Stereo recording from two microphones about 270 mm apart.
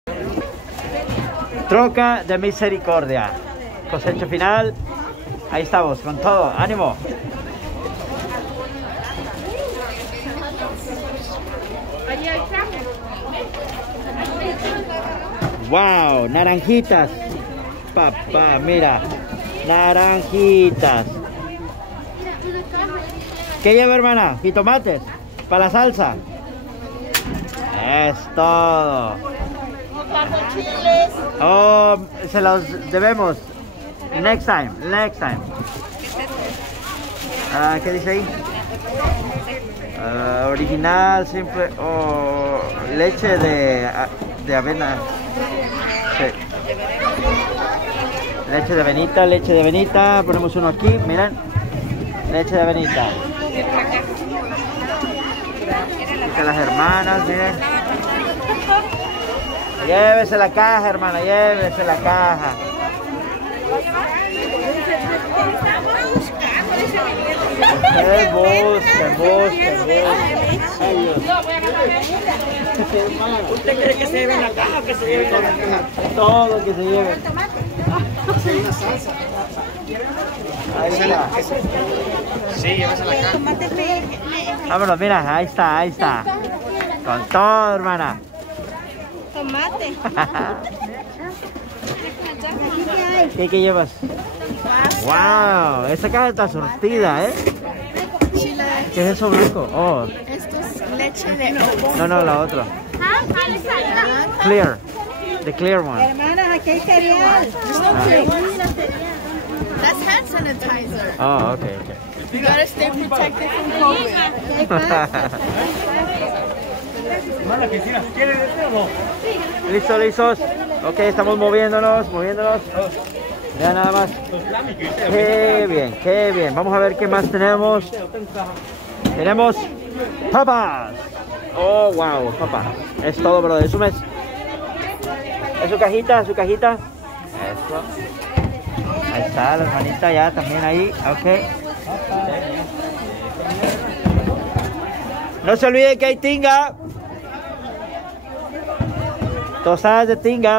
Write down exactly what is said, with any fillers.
Troca de Misericordia. Cosecha final. Ahí estamos, con todo. ¡Ánimo! ¡Wow! Naranjitas. Papá, mira. Naranjitas. ¿Qué lleva, hermana? ¿Y tomates? ¿Para la salsa? Es todo. Oh, se los debemos. Next time, next time. Ah, ¿qué dice ahí? Uh, original, simple. Oh, leche de, de avena. Sí. Leche de avenita, leche de avenita. Ponemos uno aquí, miren. Leche de avenita. Dice las hermanas, miren. Llévese la caja, hermana, llévese la caja. Ustedes busquen, busquen, busquen. ¿Usted cree que se lleven la caja o que se lleven la caja? Todo que se lleven. Una salsa. Ahí está. Sí, llévese la caja. Vámonos, mira, ahí está, ahí está. Con todo, hermana. Tomate. ¿Qué, ¿Qué llevas? Wow, esta caja está surtida, ¿eh? ¿Qué es eso blanco? Oh. Esto es leche de ovo. No, no, la otra. Clear. The clear one. Hermanas, aquí hay cereal. That's hand sanitizer. Oh, okay, okay. You gotta stay protected from COVID. ¿Listos, listos? Ok, estamos moviéndonos, moviéndonos. Ya nada más. Qué bien, qué bien. Vamos a ver qué más tenemos. Tenemos papas. Oh, wow, papas. Es todo, brother. Eso es. Es su cajita, su cajita. Eso. Ahí está, la hermanita ya también ahí. Ok. No se olvide que hay tinga. Tostadas de tinga.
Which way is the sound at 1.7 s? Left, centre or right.
Centre.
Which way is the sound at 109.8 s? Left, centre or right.
Left.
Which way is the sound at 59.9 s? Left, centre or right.
Centre.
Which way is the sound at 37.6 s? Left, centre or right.
Centre.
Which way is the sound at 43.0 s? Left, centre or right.
Centre.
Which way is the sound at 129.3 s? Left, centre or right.
Centre.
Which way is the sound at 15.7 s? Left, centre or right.
Left.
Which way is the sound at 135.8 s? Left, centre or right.
Centre.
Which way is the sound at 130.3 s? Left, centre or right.
Centre.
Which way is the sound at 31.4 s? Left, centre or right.
Left.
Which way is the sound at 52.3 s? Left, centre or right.
Centre.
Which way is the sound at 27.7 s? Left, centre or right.
Left.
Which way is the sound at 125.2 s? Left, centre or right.
Centre.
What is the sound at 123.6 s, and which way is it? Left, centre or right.
Speech, centre.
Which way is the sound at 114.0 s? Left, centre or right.
Left.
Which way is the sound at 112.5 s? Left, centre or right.
Left.